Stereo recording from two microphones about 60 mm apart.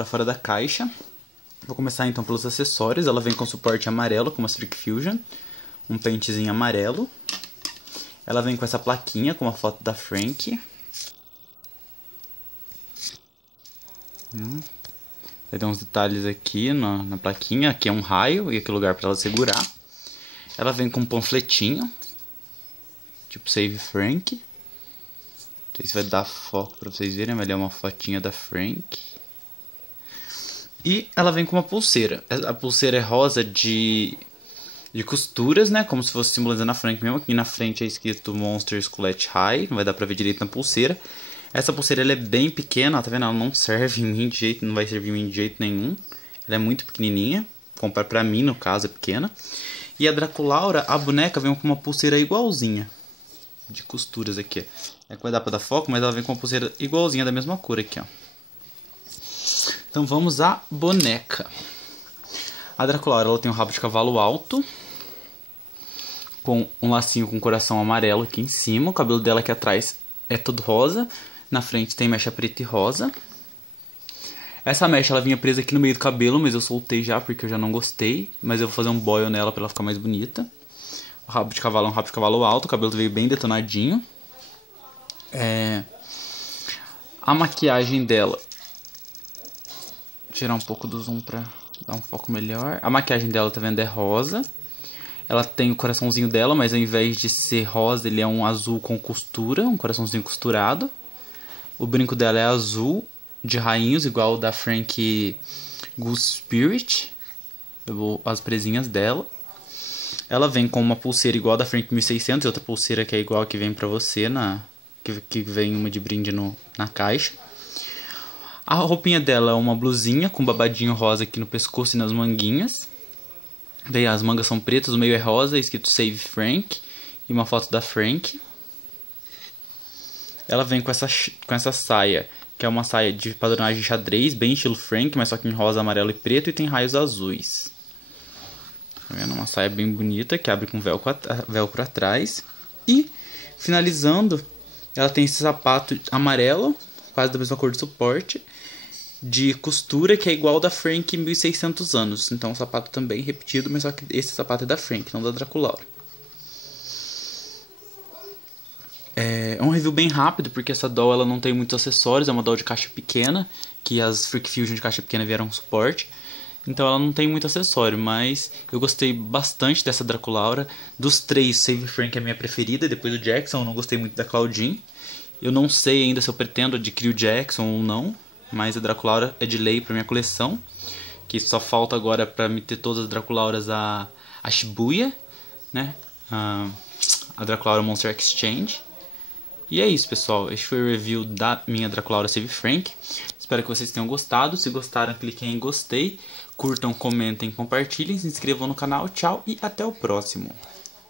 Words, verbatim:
fora da caixa. Vou começar então pelos acessórios. Ela vem com suporte amarelo, com uma Strict Fusion, um pentezinho amarelo. Ela vem com essa plaquinha com uma foto da Frank. Hum. Vai ter uns detalhes aqui na, na plaquinha. Aqui é um raio e aqui é o lugar para ela segurar. Ela vem com um panfletinho, tipo Save Frank. Não sei se vai dar foco para vocês verem, mas ali é uma fotinha da Frank. E ela vem com uma pulseira. A pulseira é rosa de, de costuras, né? Como se fosse simbolizando a Frank mesmo. Aqui na frente é escrito Monster Skullette High. Não vai dar pra ver direito na pulseira. Essa pulseira ela é bem pequena, ó, tá vendo? Ela não serve em mim de jeito, não vai servir em mim de jeito nenhum. Ela é muito pequenininha. Comprar pra mim, no caso, é pequena. E a Draculaura, a boneca, vem com uma pulseira igualzinha. De costuras aqui, ó. É que vai dar pra dar foco, mas ela vem com uma pulseira igualzinha da mesma cor aqui, ó. Então vamos à boneca. A Draculaura, ela tem um rabo de cavalo alto, com um lacinho com coração amarelo aqui em cima. O cabelo dela aqui atrás é todo rosa. Na frente tem mecha preta e rosa. Essa mecha ela vinha presa aqui no meio do cabelo, mas eu soltei já porque eu já não gostei. Mas eu vou fazer um boil nela pra ela ficar mais bonita. O rabo de cavalo é um rabo de cavalo alto, o cabelo veio bem detonadinho. É... A maquiagem dela... Vou tirar um pouco do zoom pra dar um foco melhor. A maquiagem dela, tá vendo, é rosa. Ela tem o coraçãozinho dela, mas ao invés de ser rosa, ele é um azul com costura, um coraçãozinho costurado. O brinco dela é azul, de rainhos, igual o da Frank Goose Spirit. Eu vou as presinhas dela. Ela vem com uma pulseira igual a da Frank mil e seiscentos, e outra pulseira que é igual a que vem pra você, na, que, que vem uma de brinde no, na caixa. A roupinha dela é uma blusinha com babadinho rosa aqui no pescoço e nas manguinhas. Daí as mangas são pretas, o meio é rosa, escrito Save Frank. E uma foto da Frank. Ela vem com essa, com essa saia, que é uma saia de padronagem xadrez, bem estilo Frank, mas só que em rosa, amarelo e preto, e tem raios azuis. Tá vendo? Uma saia bem bonita, que abre com velcro, velcro atrás. E, finalizando, ela tem esse sapato amarelo, quase da mesma cor de suporte, de costura, que é igual ao da Frank mil e seiscentos anos. Então o sapato também repetido, mas só que esse sapato é da Frank, não da Draculaura. É um review bem rápido, porque essa doll ela não tem muitos acessórios, é uma doll de caixa pequena, que as Freak Fusion de caixa pequena vieram com suporte. Então ela não tem muito acessório, mas eu gostei bastante dessa Draculaura. Dos três, Save Frank é a minha preferida, depois do Jackson. Eu não gostei muito da Claudine. Eu não sei ainda se eu pretendo adquirir o Jackson ou não, mas a Draculaura é de lei para minha coleção. Que só falta agora para me ter todas as Draculauras a, a Shibuya, né? A, a Draculaura Monster Exchange. E é isso, pessoal. Este foi o review da minha Draculaura Save Frank. Espero que vocês tenham gostado. Se gostaram, cliquem em gostei. Curtam, comentem, compartilhem. Se inscrevam no canal. Tchau e até o próximo.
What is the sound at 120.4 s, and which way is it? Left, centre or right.
Speech, left.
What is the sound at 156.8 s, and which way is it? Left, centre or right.
Hiss, left.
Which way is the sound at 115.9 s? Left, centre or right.
Left.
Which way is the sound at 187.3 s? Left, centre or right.
Left.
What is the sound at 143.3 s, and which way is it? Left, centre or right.
Speech, left.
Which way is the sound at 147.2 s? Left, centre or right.
Left.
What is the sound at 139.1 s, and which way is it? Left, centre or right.
Speech, centre.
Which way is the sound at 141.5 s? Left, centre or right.
Left.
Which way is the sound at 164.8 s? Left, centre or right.
Left.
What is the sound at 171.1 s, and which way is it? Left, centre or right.
Speech, left.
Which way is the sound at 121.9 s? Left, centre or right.
Left.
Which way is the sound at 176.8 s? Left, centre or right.
Left.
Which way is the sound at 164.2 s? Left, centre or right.
Left.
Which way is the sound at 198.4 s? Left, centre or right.
Left.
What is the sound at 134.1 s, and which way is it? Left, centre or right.
Speech, left.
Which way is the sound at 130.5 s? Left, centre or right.
Left.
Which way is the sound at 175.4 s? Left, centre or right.
Left.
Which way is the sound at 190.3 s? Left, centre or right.
Left.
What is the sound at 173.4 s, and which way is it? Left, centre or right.
Speech, left.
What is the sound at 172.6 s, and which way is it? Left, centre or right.
Speech, left.